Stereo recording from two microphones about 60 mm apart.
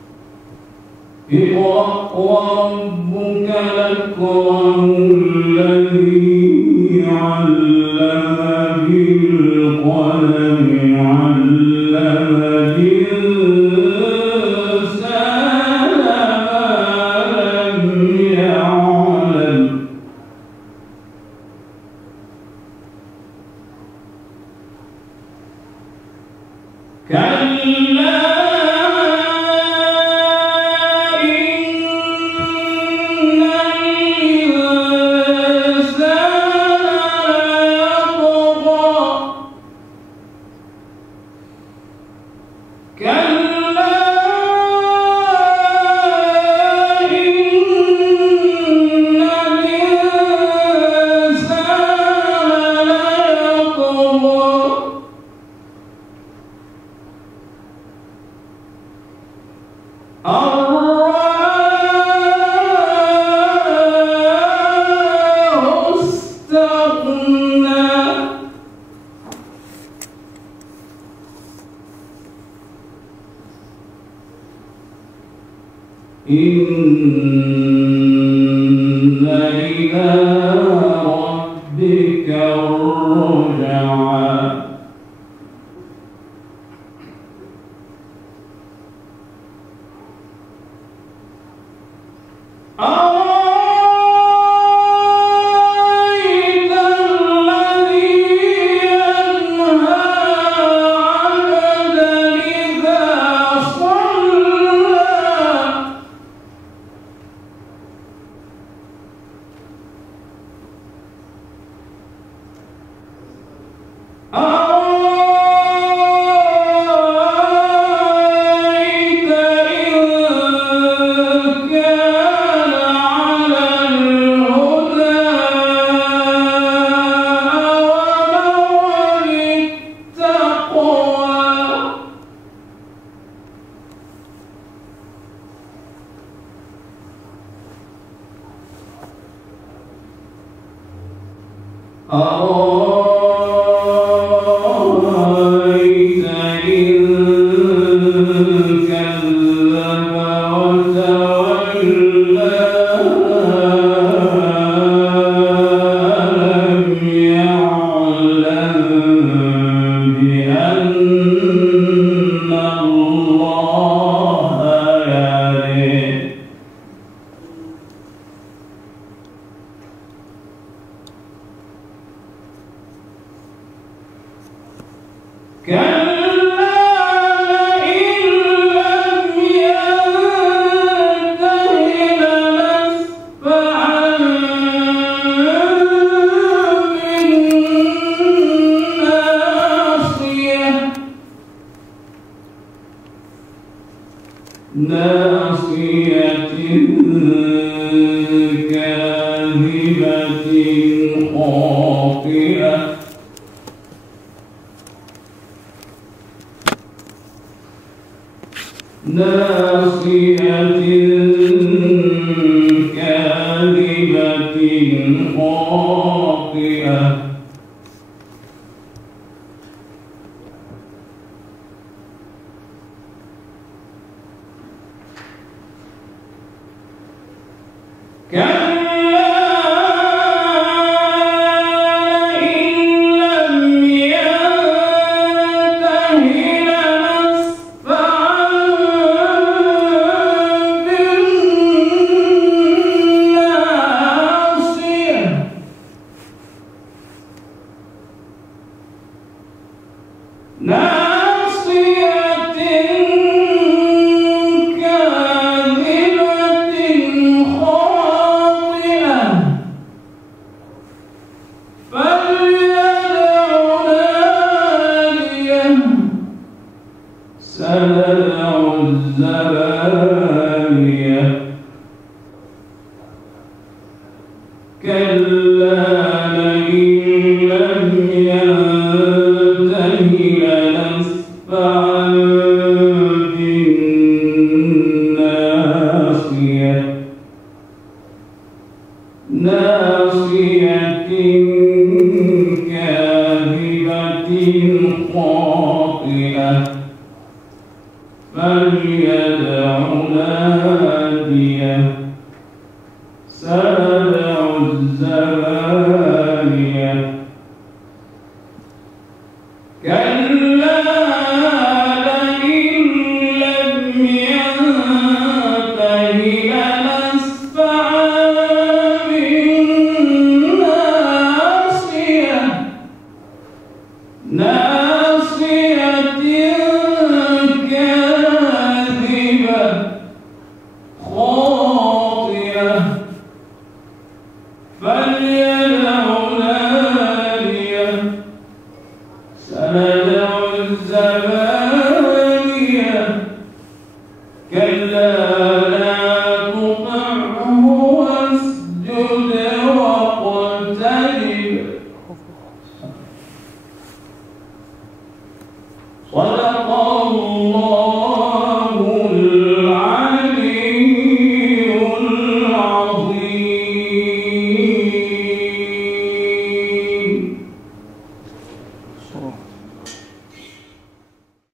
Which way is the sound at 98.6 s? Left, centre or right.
Right.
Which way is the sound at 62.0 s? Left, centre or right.
Right.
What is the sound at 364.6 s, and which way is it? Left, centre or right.
Chant, left.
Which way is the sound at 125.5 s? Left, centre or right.
Right.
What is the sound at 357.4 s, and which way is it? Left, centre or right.
Chant, right.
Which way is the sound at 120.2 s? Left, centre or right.
Right.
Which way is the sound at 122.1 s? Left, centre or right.
Right.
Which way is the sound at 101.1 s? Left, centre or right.
Right.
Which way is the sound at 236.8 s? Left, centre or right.
Centre.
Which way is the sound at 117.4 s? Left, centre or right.
Right.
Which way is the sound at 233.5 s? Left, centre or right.
Centre.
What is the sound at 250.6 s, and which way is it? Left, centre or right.
Mantra, right.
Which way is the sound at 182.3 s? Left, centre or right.
Right.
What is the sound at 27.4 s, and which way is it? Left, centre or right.
Chant, right.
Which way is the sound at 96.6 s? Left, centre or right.
Right.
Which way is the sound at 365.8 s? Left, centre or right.
Left.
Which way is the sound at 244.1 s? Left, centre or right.
Right.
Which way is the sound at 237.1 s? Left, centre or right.
Right.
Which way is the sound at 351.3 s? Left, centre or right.
Right.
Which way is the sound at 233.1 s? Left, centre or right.
Right.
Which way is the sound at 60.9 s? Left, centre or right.
Right.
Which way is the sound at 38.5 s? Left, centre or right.
Right.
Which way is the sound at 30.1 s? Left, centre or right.
Centre.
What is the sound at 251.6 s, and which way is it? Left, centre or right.
Choir, right.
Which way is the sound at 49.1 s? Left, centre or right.
Right.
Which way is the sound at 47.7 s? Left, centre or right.
Right.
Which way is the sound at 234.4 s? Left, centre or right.
Centre.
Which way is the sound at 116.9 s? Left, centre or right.
Centre.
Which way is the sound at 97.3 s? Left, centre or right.
Right.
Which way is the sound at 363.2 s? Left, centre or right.
Left.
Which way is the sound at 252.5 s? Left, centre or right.
Right.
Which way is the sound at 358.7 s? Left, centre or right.
Left.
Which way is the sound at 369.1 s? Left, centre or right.
Centre.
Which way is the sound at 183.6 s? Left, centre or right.
Right.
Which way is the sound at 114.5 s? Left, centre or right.
Right.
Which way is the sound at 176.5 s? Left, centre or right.
Right.